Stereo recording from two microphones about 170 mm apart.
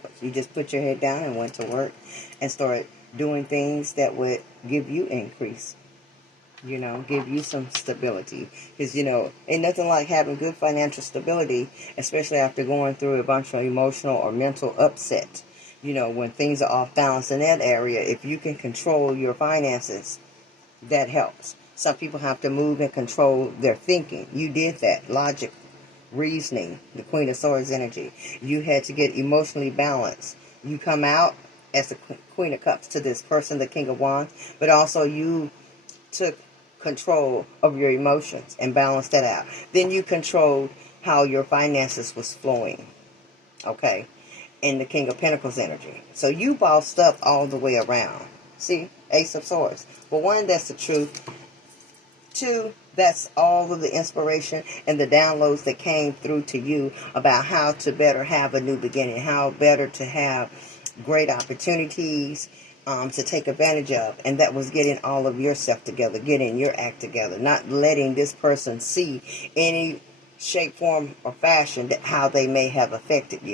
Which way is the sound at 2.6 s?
40° left (ahead or behind).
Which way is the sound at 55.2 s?
45° left (ahead or behind).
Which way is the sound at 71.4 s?
35° left (ahead or behind).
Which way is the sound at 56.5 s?
45° left (ahead or behind).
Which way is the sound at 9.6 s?
40° left (ahead or behind).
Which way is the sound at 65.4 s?
40° left (ahead or behind).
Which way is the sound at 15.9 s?
40° left (ahead or behind).